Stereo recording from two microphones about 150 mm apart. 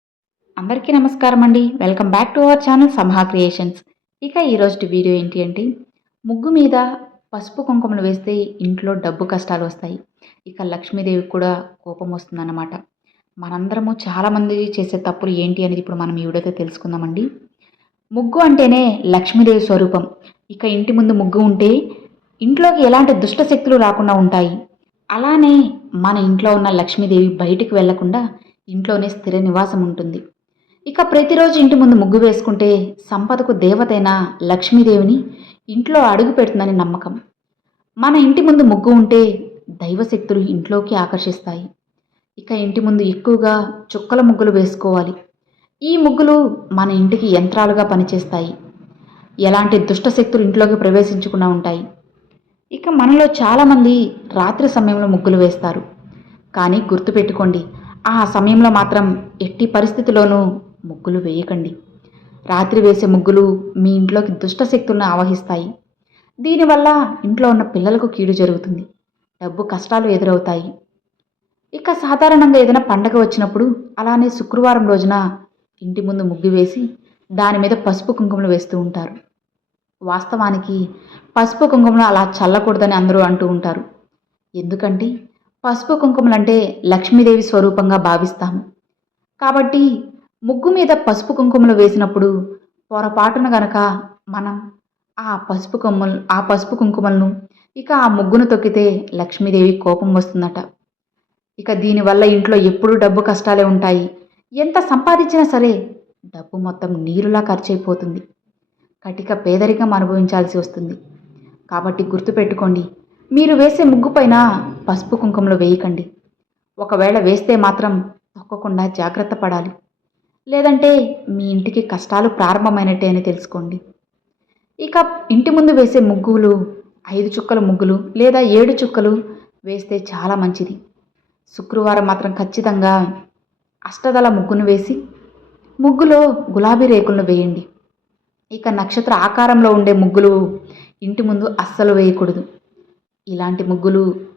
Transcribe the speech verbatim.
అందరికీ నమస్కారం అండి. Welcome back to our channel Samaha creations. ఇక ఈరోజు వీడియో ఏంటి అంటే, ముగ్గు మీద పసుపు కుంకుమలు వేస్తే ఇంట్లో డబ్బు కష్టాలు వస్తాయి, ఇక లక్ష్మీదేవికి కూడా కోపం వస్తుందన్నమాట. మనందరము చాలామంది చేసే తప్పులు ఏంటి అనేది ఇప్పుడు మనం ఈ వీడియోతో తెలుసుకుందామండి. ముగ్గు అంటేనే లక్ష్మీదేవి స్వరూపం. ఇక ఇంటి ముందు ముగ్గు ఉంటే ఇంట్లోకి ఎలాంటి దుష్ట శక్తులు రాకుండా ఉంటాయి. అలానే మన ఇంట్లో ఉన్న లక్ష్మీదేవి బయటికి వెళ్లకుండా ఇంట్లోనే స్థిర నివాసం ఉంటుంది. ఇక ప్రతిరోజు ఇంటి ముందు ముగ్గు వేసుకుంటే సంపదకు దేవతైన లక్ష్మీదేవిని ఇంట్లో అడుగు పెడుతుందని నమ్మకం. మన ఇంటి ముందు ముగ్గు ఉంటే దైవశక్తులు ఇంట్లోకి ఆకర్షిస్తాయి. ఇక ఇంటి ముందు ఎక్కువగా చుక్కల ముగ్గులు వేసుకోవాలి. ఈ ముగ్గులు మన ఇంటికి యంత్రాలుగా పనిచేస్తాయి. ఎలాంటి దుష్ట శక్తులు ఇంట్లోకి ప్రవేశించకుండా ఉంటాయి. ఇక మనలో చాలామంది రాత్రి సమయంలో ముగ్గులు వేస్తారు, కానీ గుర్తుపెట్టుకోండి, ఆ సమయంలో మాత్రం ఎట్టి పరిస్థితిలోనూ ముగ్గులు వేయకండి. రాత్రి వేసే ముగ్గులు మీ ఇంట్లోకి దుష్ట శక్తులను ఆవహిస్తాయి. దీనివల్ల ఇంట్లో ఉన్న పిల్లలకు కీడు జరుగుతుంది, డబ్బు కష్టాలు ఎదురవుతాయి. ఇక సాధారణంగా ఏదైనా పండగ వచ్చినప్పుడు అలానే శుక్రవారం రోజున ఇంటి ముందు ముగ్గు వేసి దాని మీద పసుపు కుంకుమలు వేస్తూ ఉంటారు. వాస్తవానికి పసుపు కుంకుమలు అలా చల్లకూడదని అందరూ అంటూ ఉంటారు. ఎందుకంటే పసుపు కుంకుమలు అంటే లక్ష్మీదేవి స్వరూపంగా భావిస్తాము. కాబట్టి ముగ్గు మీద పసుపు కుంకుమలు వేసినప్పుడు పొరపాటున గనక మనం ఆ పసుపు కొమ్మలు ఆ పసుపు కుంకుమలను ఇక ఆ ముగ్గును తొక్కితే లక్ష్మీదేవి కోపం వస్తుందట. ఇక దీనివల్ల ఇంట్లో ఎప్పుడూ డబ్బు కష్టాలే ఉంటాయి. ఎంత సంపాదించినా సరే డబ్బు మొత్తం నీరులా ఖర్చయిపోతుంది. కటిక పేదరికం అనుభవించాల్సి వస్తుంది. కాబట్టి గుర్తుపెట్టుకోండి, మీరు వేసే ముగ్గు పైన పసుపు కుంకుమలు వేయకండి. ఒకవేళ వేస్తే మాత్రం తొక్కకుండా జాగ్రత్త పడాలి, లేదంటే మీ ఇంటికి కష్టాలు ప్రారంభమైనట్టే అని తెలుసుకోండి. ఇక ఇంటి ముందు వేసే ముగ్గులు ఐదు చుక్కల ముగ్గులు లేదా ఏడు చుక్కలు వేస్తే చాలా మంచిది. శుక్రవారం మాత్రం ఖచ్చితంగా అష్టదళ ముగ్గును వేసి ముగ్గులో గులాబీ రేకులను వేయండి. ఇక నక్షత్ర ఆకారంలో ఉండే ముగ్గులు ఇంటి ముందు అస్సలు వేయకూడదు. ఇలాంటి ముగ్గులు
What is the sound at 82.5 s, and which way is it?
A woman's voice, 25° left (ahead or behind).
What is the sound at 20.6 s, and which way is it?
A woman's voice, 30° left (ahead or behind).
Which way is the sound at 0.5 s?
40° left (ahead or behind).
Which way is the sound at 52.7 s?
55° left (ahead or behind).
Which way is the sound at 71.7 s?
25° left (ahead or behind).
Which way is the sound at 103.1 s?
20° left (ahead or behind).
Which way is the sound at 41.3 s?
25° left (ahead or behind).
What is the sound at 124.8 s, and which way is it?
A woman's voice, 20° left (ahead or behind).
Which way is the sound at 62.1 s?
25° left (ahead or behind).